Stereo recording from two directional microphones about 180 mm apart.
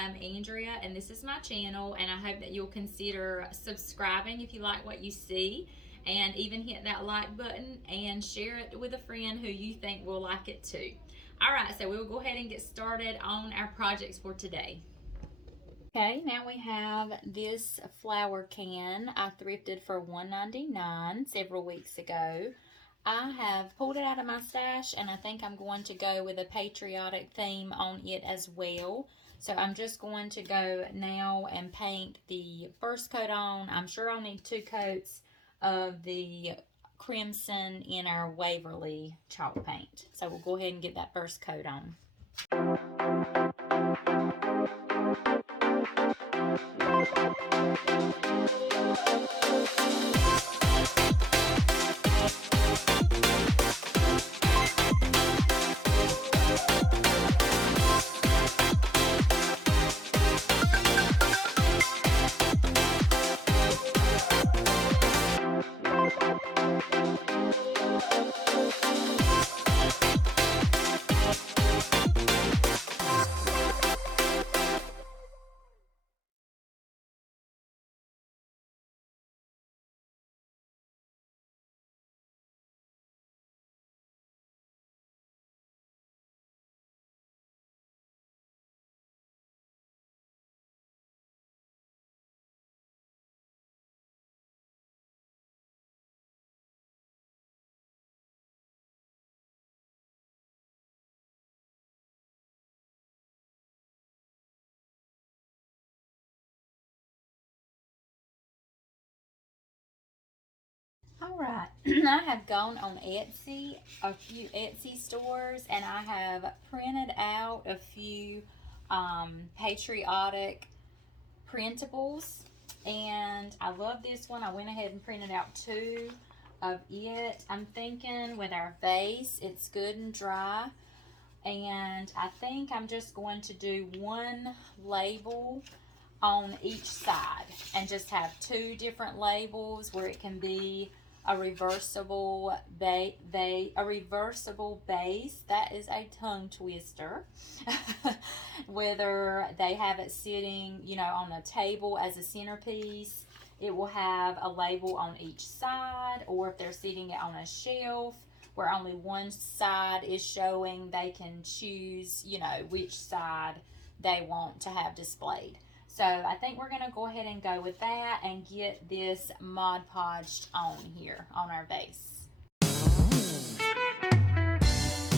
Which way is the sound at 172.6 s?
Centre (ahead or behind).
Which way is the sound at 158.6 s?
20° left (ahead or behind).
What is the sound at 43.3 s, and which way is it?
Music, centre (ahead or behind).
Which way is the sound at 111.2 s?
20° left (ahead or behind).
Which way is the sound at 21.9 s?
25° left (ahead or behind).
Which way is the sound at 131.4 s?
20° left (ahead or behind).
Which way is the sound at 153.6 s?
20° left (ahead or behind).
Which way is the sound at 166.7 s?
15° left (ahead or behind).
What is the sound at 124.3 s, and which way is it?
A woman's voice, 20° left (ahead or behind).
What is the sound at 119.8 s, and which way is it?
A woman's voice, 25° left (ahead or behind).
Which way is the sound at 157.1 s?
20° left (ahead or behind).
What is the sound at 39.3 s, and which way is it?
Speech, 20° left (ahead or behind).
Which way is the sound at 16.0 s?
25° left (ahead or behind).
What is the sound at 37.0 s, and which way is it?
Speech, 30° left (ahead or behind).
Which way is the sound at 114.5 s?
25° left (ahead or behind).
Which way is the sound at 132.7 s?
20° left (ahead or behind).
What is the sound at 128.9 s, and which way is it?
A woman's voice, 25° left (ahead or behind).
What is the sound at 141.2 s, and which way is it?
Speech, 20° left (ahead or behind).